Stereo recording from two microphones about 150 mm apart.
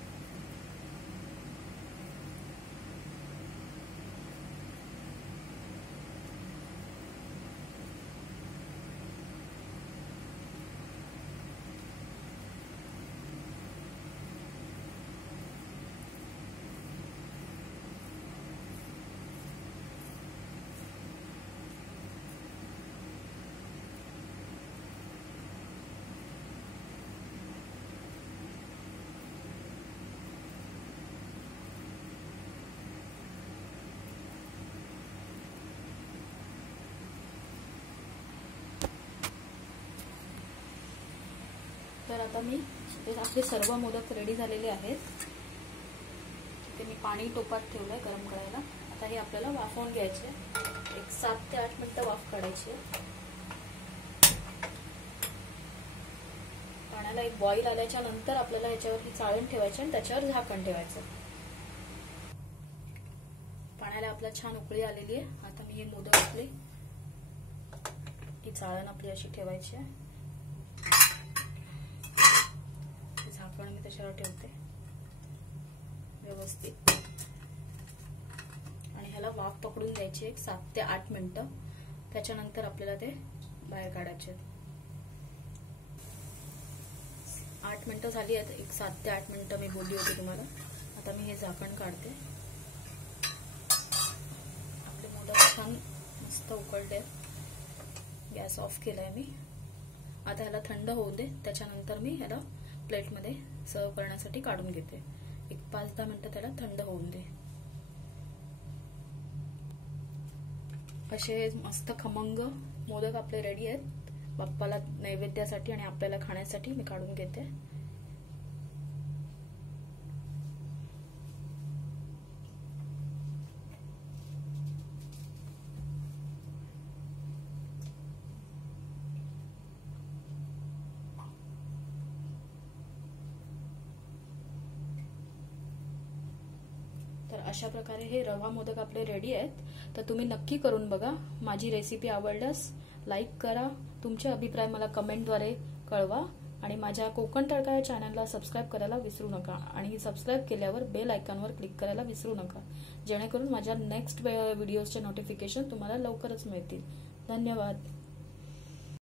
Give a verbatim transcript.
तर आता मी आपले सर्व मोदक रेडी झालेले आहेत. इथे मी पाणी टोपात ठेवलंय गरम करायला. आता हे आपल्याला वाफवून घ्यायचे. एक सात ते आठ मिनिटं वाफ काढायची. पाण्याला एक बॉईल आल्याच्या नंतर आपल्याला ह्याच्यावर ही चाळण ठेवायची आणि त्याच्यावर झाकण ठेवायचं. पाण्याला आपला छान उकळी आलेली आहे. आता मी हे मोदक आपले ही चाळण आपली अशी ठेवायची आहे. झाकण मी त्याच्यावर ठेवते व्यवस्थित आणि ह्याला वाफ पकडून द्यायची एक सात ते आठ मिनिटं. त्याच्यानंतर आपल्याला ते बाहेर काढायचे. आठ मिनिटं झाली आहेत. एक सात ते आठ मिनिटं मी बोलली होती तुम्हाला. आता मी हे झाकण काढते. आपले मोदक छान मस्त उकळले. गॅस ऑफ केलाय मी. आता ह्याला थंड होऊ दे. त्याच्यानंतर मी ह्याला प्लेटमध्ये सर्व करण्यासाठी काढून घेते. एक पाच दहा मिनिटं त्याला थंड होऊन दे. असे मस्त खमंग मोदक आपले रेडी आहेत बाप्पाला नैवेद्यासाठी आणि आपल्याला खाण्यासाठी. मी काढून घेते. तर अशा प्रकारे हे रवा मोदक आपले रेडी आहेत. तर तुम्ही नक्की करून बघा. माझी रेसिपी आवडल्यास लाईक करा. तुमचे अभिप्राय मला कमेंटद्वारे कळवा आणि माझ्या कोकण तडका या चॅनलला सबस्क्राईब करायला विसरू नका. आणि सबस्क्राईब केल्यावर बेल आयकॉनवर क्लिक करायला विसरू नका, जेणेकरून माझ्या नेक्स्ट व्हिडिओजचे नोटिफिकेशन तुम्हाला लवकरच मिळतील. धन्यवाद.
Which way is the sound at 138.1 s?
50° left (ahead or behind).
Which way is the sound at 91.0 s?
90° left.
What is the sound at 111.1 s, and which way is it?
Speech, 75° left (ahead or behind).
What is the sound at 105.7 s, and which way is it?
A woman's voice, 90° left.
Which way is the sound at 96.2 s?
70° left (ahead or behind).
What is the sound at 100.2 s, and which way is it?
A woman's voice, 85° left.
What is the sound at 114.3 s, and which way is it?
Speech, 75° left (ahead or behind).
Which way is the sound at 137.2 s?
50° left (ahead or behind).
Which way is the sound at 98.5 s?
80° left.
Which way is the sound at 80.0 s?
85° left.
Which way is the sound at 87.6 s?
90° left.